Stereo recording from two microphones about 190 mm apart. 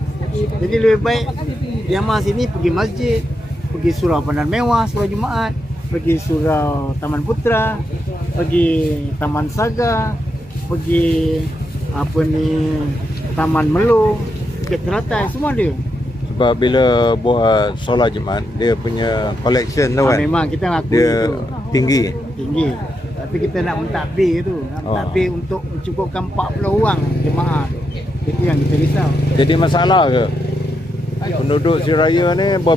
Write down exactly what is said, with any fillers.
Jadi lebih baik jamaah sini pergi masjid, pergi surau Bandar Mewah, surau Jumaat, pergi surau Taman Putra, pergi Taman Saga, pergi apa ni Taman Melo, Bukit Teratai, semua dia. Sebab bila buat solat Jumaat, dia punya collection tu kan. Ha, memang kita ngaku dia itu tinggi. Tinggi. Tapi kita nak mentadbir tu, nak mentadbir oh. untuk mencukupkan empat puluh orang jemaah tu. Itu yang kita risau. Jadi masalah ke? Penduduk Siraya ni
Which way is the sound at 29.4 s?
25° left (ahead or behind).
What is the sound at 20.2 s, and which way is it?
Speech, 5° left (ahead or behind).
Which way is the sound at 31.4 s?
25° left (ahead or behind).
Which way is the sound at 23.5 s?
Centre (ahead or behind).